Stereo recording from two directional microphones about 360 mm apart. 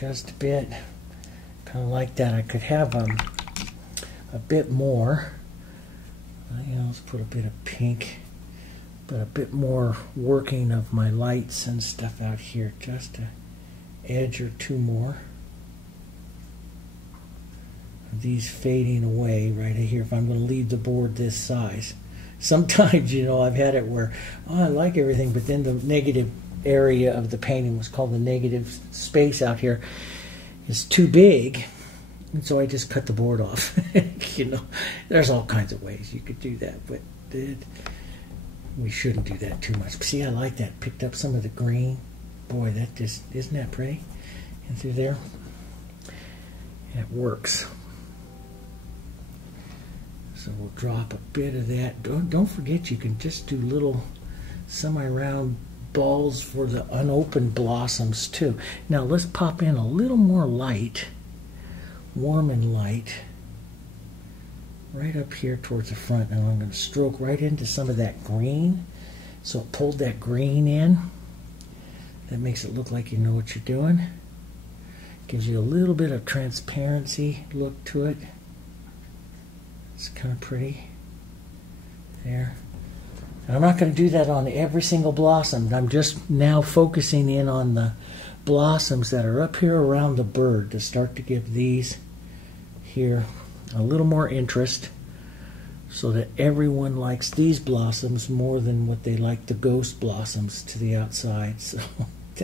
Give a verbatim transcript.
just a bit, kind of like that. I could have um, a bit more. Uh, you know, let's put a bit of pink, but a bit more working of my lights and stuff out here. Just an edge or two more. These fading away right here if I'm going to leave the board this size. Sometimes, you know, I've had it where, oh, I like everything, but then the negative area of the painting, what's called the negative space out here, is too big, and so I just cut the board off. You know, there's all kinds of ways you could do that, but it, we shouldn't do that too much. See, I like that. Picked up some of the green. Boy, that just, isn't that pretty? And through there, it works. So we'll drop a bit of that. Don't, don't forget, you can just do little semi-round balls for the unopened blossoms too. Now let's pop in a little more light, warm and light, right up here towards the front. And I'm going to stroke right into some of that green. So it pulled that green in. That makes it look like you know what you're doing. Gives you a little bit of transparency look to it. It's kind of pretty there. And I'm not going to do that on every single blossom. I'm just now focusing in on the blossoms that are up here around the bird to start to give these here a little more interest, so that everyone likes these blossoms more than what they like the ghost blossoms to the outside. So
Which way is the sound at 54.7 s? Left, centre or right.
Right.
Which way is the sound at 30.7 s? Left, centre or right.
Centre.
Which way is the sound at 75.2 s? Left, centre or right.
Centre.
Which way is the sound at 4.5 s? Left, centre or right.
Centre.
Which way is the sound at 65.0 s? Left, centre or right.
Right.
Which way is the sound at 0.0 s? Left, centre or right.
Centre.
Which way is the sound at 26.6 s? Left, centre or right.
Centre.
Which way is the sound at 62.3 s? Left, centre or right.
Right.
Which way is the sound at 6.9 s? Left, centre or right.
Right.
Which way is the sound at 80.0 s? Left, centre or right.
Right.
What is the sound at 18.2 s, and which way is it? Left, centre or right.
Speech, right.